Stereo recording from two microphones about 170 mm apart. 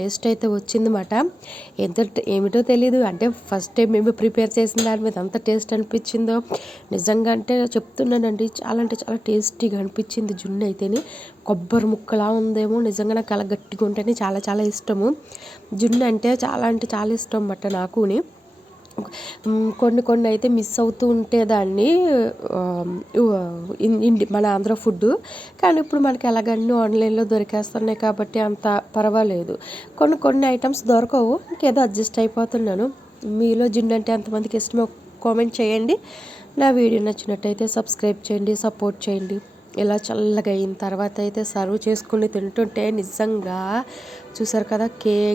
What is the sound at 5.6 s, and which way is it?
A woman's voice, 10° left (ahead or behind).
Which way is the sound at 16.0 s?
5° left (ahead or behind).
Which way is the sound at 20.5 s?
15° left (ahead or behind).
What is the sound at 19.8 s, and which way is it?
Speech, 30° left (ahead or behind).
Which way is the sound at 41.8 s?
15° right (ahead or behind).